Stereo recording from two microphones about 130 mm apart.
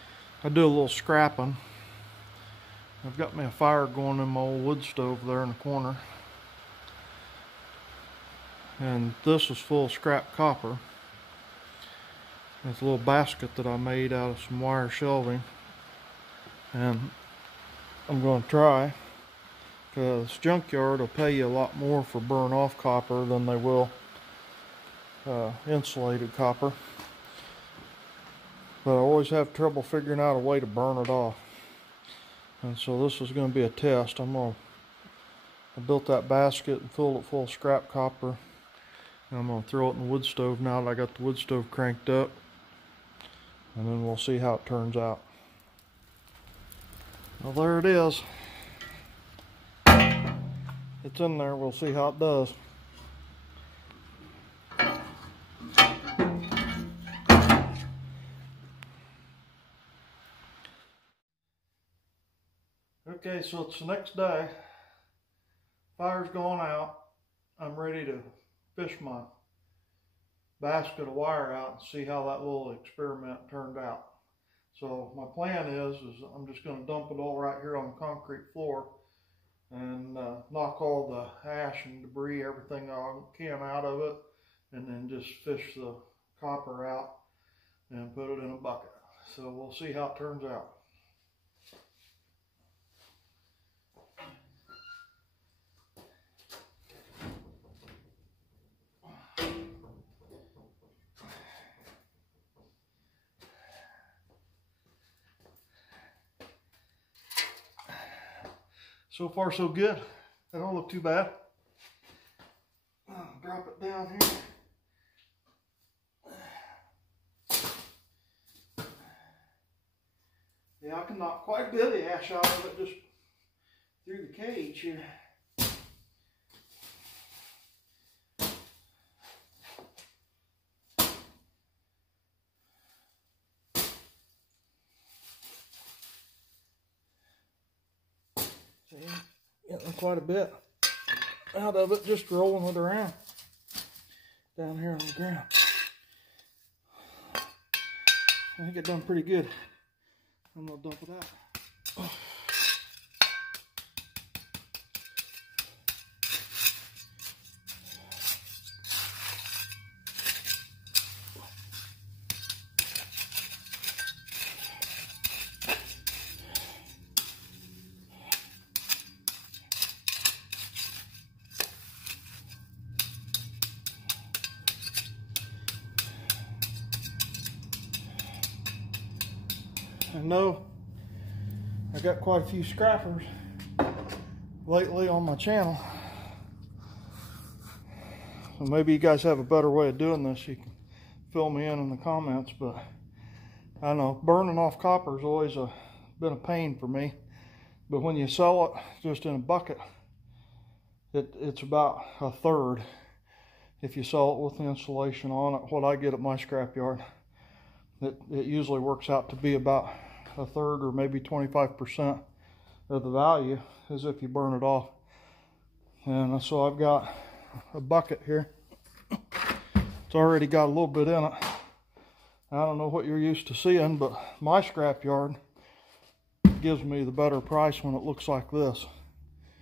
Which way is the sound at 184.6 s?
80° right.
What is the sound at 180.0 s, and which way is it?
Cutlery, 45° right (ahead or behind).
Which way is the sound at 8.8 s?
5° left (ahead or behind).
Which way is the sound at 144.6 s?
40° right (ahead or behind).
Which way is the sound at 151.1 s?
15° right (ahead or behind).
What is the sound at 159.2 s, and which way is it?
Clink, 5° right (ahead or behind).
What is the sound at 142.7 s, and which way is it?
Speech, 40° right (ahead or behind).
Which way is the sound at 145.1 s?
45° right (ahead or behind).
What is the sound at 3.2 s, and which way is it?
Speech, 5° right (ahead or behind).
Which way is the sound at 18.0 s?
5° right (ahead or behind).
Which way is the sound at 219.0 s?
80° left.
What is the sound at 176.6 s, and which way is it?
Music, 30° right (ahead or behind).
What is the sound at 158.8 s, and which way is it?
Music, 30° right (ahead or behind).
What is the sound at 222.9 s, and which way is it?
Speech, 5° right (ahead or behind).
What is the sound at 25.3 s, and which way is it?
Speech, 5° right (ahead or behind).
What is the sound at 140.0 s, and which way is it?
Speech, 45° right (ahead or behind).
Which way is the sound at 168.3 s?
10° right (ahead or behind).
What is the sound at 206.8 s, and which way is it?
Speech, 5° left (ahead or behind).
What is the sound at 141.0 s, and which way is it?
Dishes, 35° right (ahead or behind).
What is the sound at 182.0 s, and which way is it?
Speech, 55° right (ahead or behind).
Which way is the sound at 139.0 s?
10° right (ahead or behind).